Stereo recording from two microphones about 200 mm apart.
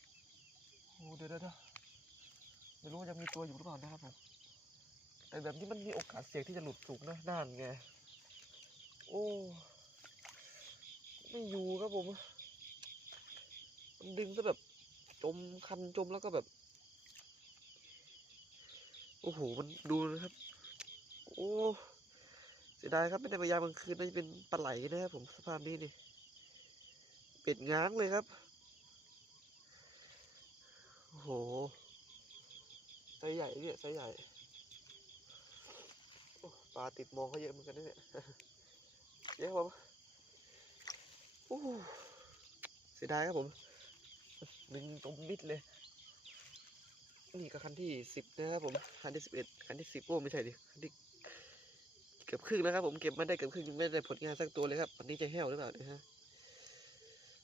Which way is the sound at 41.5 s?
15° right (ahead or behind).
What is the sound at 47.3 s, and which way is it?
Speech, 30° right (ahead or behind).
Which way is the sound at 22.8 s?
15° right (ahead or behind).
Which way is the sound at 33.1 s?
25° right (ahead or behind).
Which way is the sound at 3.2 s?
10° left (ahead or behind).